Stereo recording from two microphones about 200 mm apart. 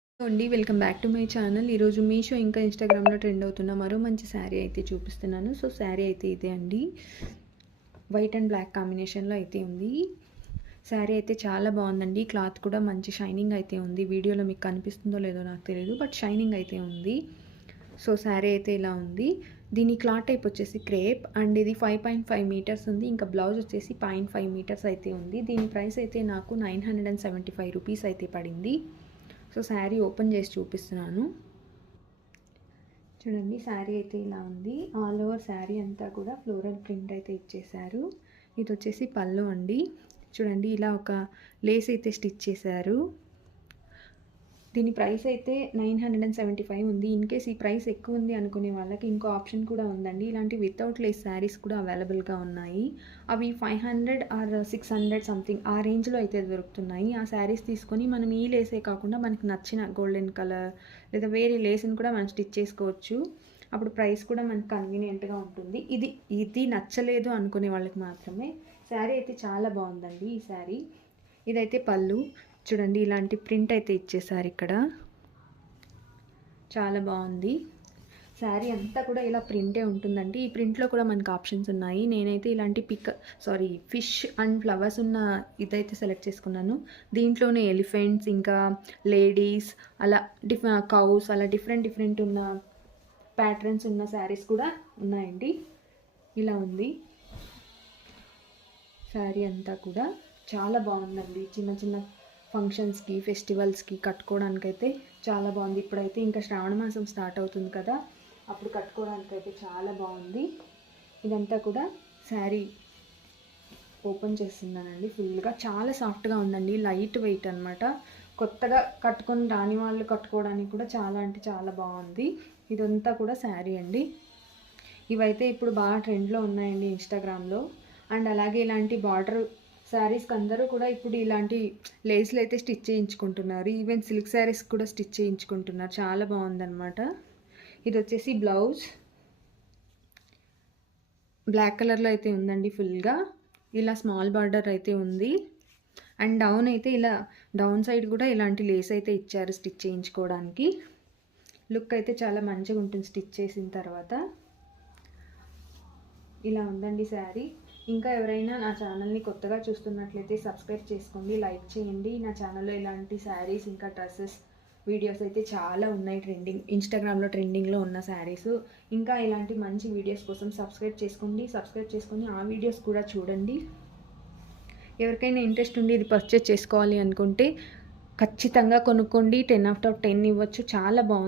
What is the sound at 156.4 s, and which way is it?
A woman's voice, 55° right (ahead or behind).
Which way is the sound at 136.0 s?
60° right (ahead or behind).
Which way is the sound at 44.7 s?
55° right (ahead or behind).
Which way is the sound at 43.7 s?
55° right (ahead or behind).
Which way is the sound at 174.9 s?
60° right (ahead or behind).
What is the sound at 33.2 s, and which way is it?
A woman's voice, 55° right (ahead or behind).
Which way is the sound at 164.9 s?
55° right (ahead or behind).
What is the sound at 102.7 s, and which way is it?
Speech, 60° right (ahead or behind).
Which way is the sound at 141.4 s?
60° right (ahead or behind).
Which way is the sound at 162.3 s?
55° right (ahead or behind).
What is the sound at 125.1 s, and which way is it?
A woman's voice, 60° right (ahead or behind).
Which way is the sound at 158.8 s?
50° right (ahead or behind).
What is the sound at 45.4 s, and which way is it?
Speech, 50° right (ahead or behind).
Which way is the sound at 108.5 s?
30° right (ahead or behind).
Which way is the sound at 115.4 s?
55° right (ahead or behind).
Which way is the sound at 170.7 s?
60° right (ahead or behind).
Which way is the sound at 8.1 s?
55° right (ahead or behind).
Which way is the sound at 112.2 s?
55° right (ahead or behind).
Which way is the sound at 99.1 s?
60° right (ahead or behind).